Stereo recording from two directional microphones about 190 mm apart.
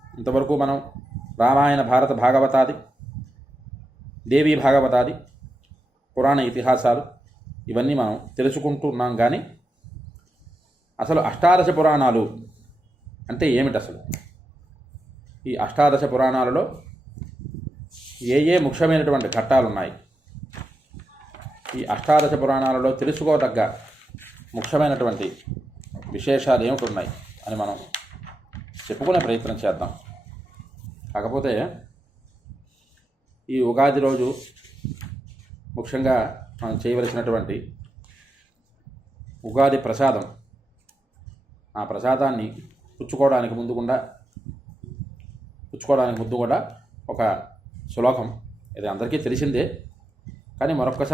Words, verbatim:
ఇంతవరకు మనం రామాయణ భారత భాగవతాది, దేవీ భాగవతాది పురాణ ఇతిహాసాలు ఇవన్నీ మనం తెలుసుకుంటున్నాం. కానీ అసలు అష్టాదశ పురాణాలు అంటే ఏమిటి? అసలు ఈ అష్టాదశ పురాణాలలో ఏ ఏ ముఖ్యమైనటువంటి ఘట్టాలు ఉన్నాయి? ఈ అష్టాదశ పురాణాలలో తెలుసుకోదగ్గ ముఖ్యమైనటువంటి విశేషాలు ఏమిటి ఉన్నాయి అని మనం చెప్పుకునే ప్రయత్నం చేద్దాం. కాకపోతే ఈ ఉగాది రోజు ముఖ్యంగా మనం చేయవలసినటువంటి ఉగాది ప్రసాదం, ఆ ప్రసాదాన్ని పుచ్చుకోవడానికి ముందు కూడా పుచ్చుకోవడానికి ముందు కూడా ఒక శ్లోకం, ఇది అందరికీ తెలిసిందే, కానీ మరొకసారి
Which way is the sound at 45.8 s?
5° right (ahead or behind).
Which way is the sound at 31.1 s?
5° right (ahead or behind).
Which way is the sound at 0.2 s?
5° right (ahead or behind).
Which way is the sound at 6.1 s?
5° right (ahead or behind).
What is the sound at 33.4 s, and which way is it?
Speech, 5° right (ahead or behind).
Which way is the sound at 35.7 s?
5° right (ahead or behind).